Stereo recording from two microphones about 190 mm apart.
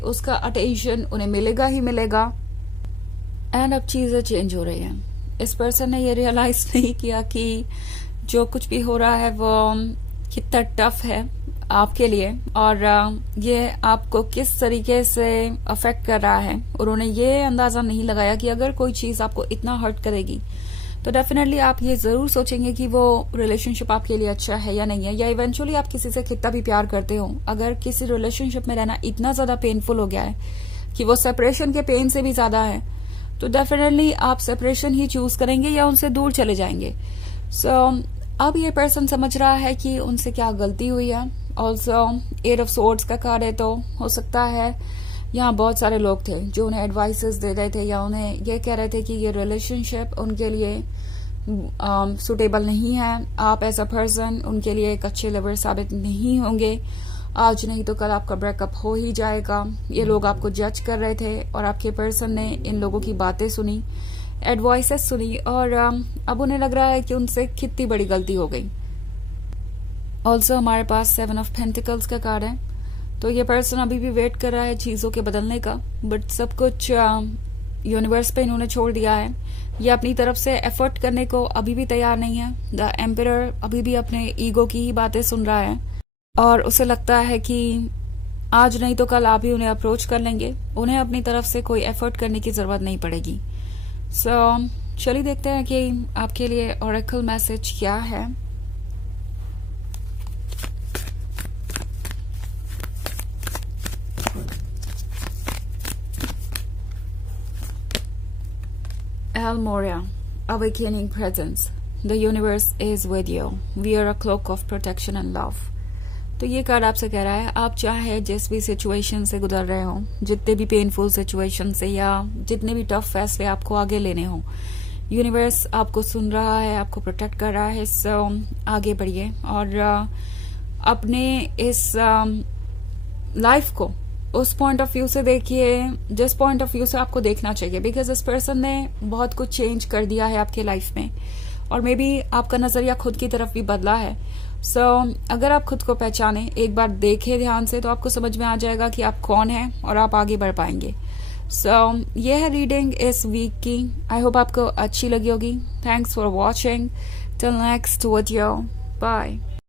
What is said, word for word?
उसका अटेंशन उन्हें मिलेगा ही मिलेगा। एंड अब चीजें चेंज हो रही हैं। इस पर्सन ने ये रियलाइज नहीं किया कि जो कुछ भी हो रहा है वो कितना टफ है आपके लिए और ये आपको किस तरीके से अफेक्ट कर रहा है। उन्होंने ये अंदाजा नहीं लगाया कि अगर कोई चीज आपको इतना हर्ट करेगी तो डेफिनेटली आप ये जरूर सोचेंगे कि वो रिलेशनशिप आपके लिए अच्छा है या नहीं है, या इवेंचुअली आप किसी से कितना भी प्यार करते हो, अगर किसी रिलेशनशिप में रहना इतना ज्यादा पेनफुल हो गया है कि वो सेपरेशन के पेन से भी ज्यादा है, तो डेफिनेटली आप सेपरेशन ही चूज करेंगे या उनसे दूर चले जाएंगे। सो so, अब ये पर्सन समझ रहा है कि उनसे क्या गलती हुई है। ऑल्सो एट ऑफ सोर्ड्स का कार्ड है, तो हो सकता है यहाँ बहुत सारे लोग थे जो उन्हें एडवाइसेस दे रहे थे या उन्हें ये कह रहे थे कि ये रिलेशनशिप उनके लिए सुटेबल um, नहीं है। आप एज अ पर्सन उनके लिए एक अच्छे लवर साबित नहीं होंगे, आज नहीं तो कल आपका ब्रेकअप हो ही जाएगा। ये लोग आपको जज कर रहे थे और आपके पर्सन ने इन लोगों की बातें सुनी, एडवाइसेस सुनी और um, अब उन्हें लग रहा है कि उनसे कितनी बड़ी गलती हो गई। ऑल्सो हमारे पास सेवन ऑफ पेंटिकल्स का कार्ड है, तो ये पर्सन अभी भी वेट कर रहा है चीजों के बदलने का, बट सब कुछ यूनिवर्स पे इन्होंने छोड़ दिया है। ये अपनी तरफ से एफर्ट करने को अभी भी तैयार नहीं है। द एम्परर अभी भी अपने ईगो की ही बातें सुन रहा है और उसे लगता है कि आज नहीं तो कल आप ही उन्हें अप्रोच कर लेंगे, उन्हें अपनी तरफ से कोई एफर्ट करने की जरूरत नहीं पड़ेगी। सो so, चलिए देखते हैं कि आपके लिए ऑरेकल मैसेज क्या है। El Moria, awakening presence. The universe is with you. Wear a cloak of protection and love. तो ये कार्ड आपसे कह रहा है आप चाहे जिस भी सिचुएशन से गुजर रहे हो, जितने भी पेनफुल सिचुएशन से या जितने भी टफ फैसले आपको आगे लेने हो, यूनिवर्स आपको सुन रहा है, आपको प्रोटेक्ट कर रहा है। सो आगे बढ़िए और अपने इस लाइफ को उस पॉइंट ऑफ व्यू से देखिए जिस पॉइंट ऑफ व्यू से आपको देखना चाहिए, बिकॉज इस पर्सन ने बहुत कुछ चेंज कर दिया है आपके लाइफ में और मे बी आपका नजरिया खुद की तरफ भी बदला है। सो so, अगर आप खुद को पहचाने, एक बार देखें ध्यान से, तो आपको समझ में आ जाएगा कि आप कौन हैं और आप आगे बढ़ पाएंगे। सो so, ये है रीडिंग इस वीक की। आई होप आपको अच्छी लगी होगी। Thanks for watching. Till next video, bye.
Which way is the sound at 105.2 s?
Centre (ahead or behind).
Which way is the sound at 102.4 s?
Centre (ahead or behind).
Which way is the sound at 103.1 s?
10° left (ahead or behind).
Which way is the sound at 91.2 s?
35° left (ahead or behind).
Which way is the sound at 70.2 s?
35° left (ahead or behind).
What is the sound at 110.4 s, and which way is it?
A woman's voice, 15° left (ahead or behind).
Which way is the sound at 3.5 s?
35° left (ahead or behind).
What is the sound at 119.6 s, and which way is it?
Speech, 20° left (ahead or behind).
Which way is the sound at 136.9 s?
25° left (ahead or behind).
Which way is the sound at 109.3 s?
5° left (ahead or behind).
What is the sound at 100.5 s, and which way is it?
Shuffling cards, centre (ahead or behind).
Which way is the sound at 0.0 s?
25° left (ahead or behind).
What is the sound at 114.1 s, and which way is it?
Speech, 35° left (ahead or behind).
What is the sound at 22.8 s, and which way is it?
A woman's voice, 40° left (ahead or behind).